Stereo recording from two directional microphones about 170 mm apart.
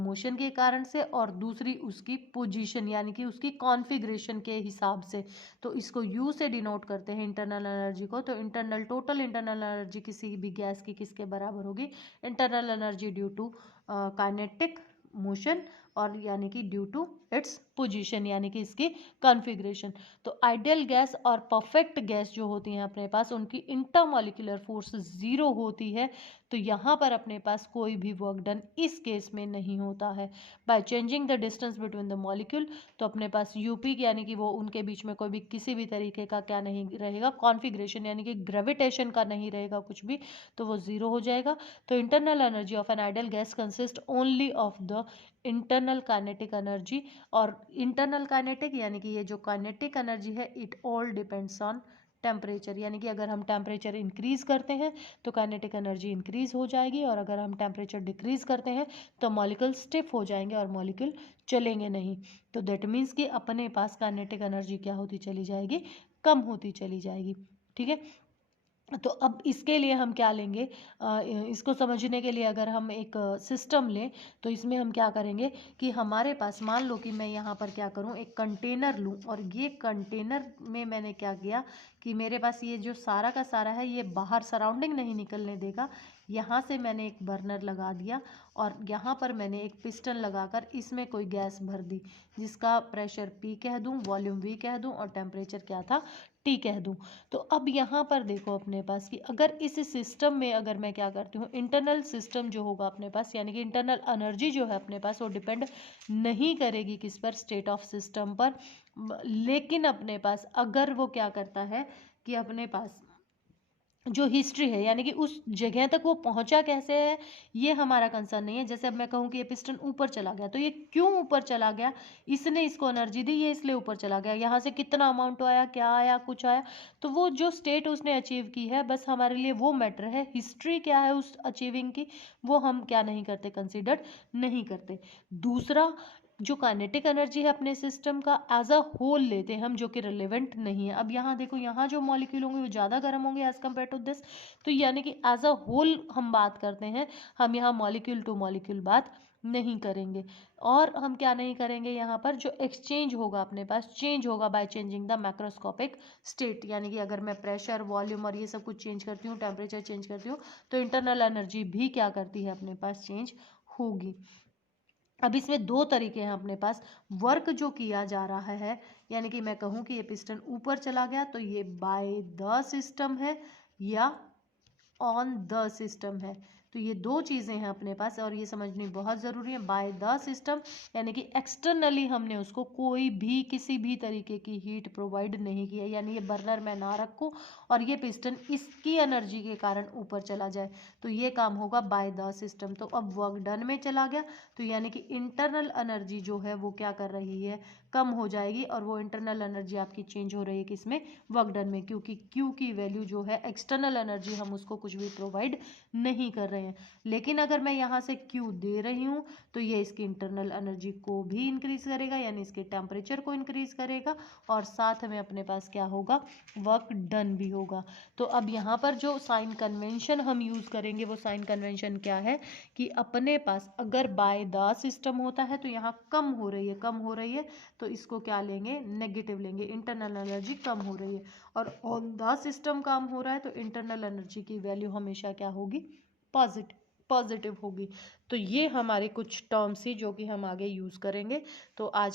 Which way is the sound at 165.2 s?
35° left (ahead or behind).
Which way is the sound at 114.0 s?
40° left (ahead or behind).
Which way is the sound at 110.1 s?
35° left (ahead or behind).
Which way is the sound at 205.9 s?
45° left (ahead or behind).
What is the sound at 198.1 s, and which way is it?
A woman's voice, 25° left (ahead or behind).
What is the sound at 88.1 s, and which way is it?
A woman's voice, 30° left (ahead or behind).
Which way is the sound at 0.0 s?
25° left (ahead or behind).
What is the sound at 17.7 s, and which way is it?
A woman's voice, 35° left (ahead or behind).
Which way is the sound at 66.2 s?
40° left (ahead or behind).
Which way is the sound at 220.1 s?
35° left (ahead or behind).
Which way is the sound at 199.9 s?
40° left (ahead or behind).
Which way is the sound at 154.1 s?
35° left (ahead or behind).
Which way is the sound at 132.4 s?
35° left (ahead or behind).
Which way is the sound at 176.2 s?
20° left (ahead or behind).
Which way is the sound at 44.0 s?
35° left (ahead or behind).